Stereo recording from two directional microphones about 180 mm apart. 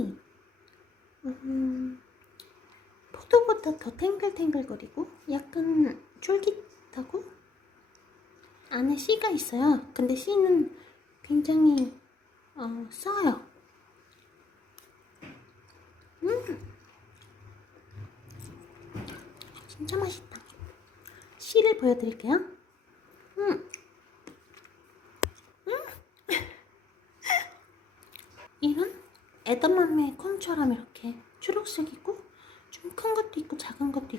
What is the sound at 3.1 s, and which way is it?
A woman's voice, 20° left (ahead or behind).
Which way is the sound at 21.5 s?
20° left (ahead or behind).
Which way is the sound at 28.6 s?
25° left (ahead or behind).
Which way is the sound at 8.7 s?
25° left (ahead or behind).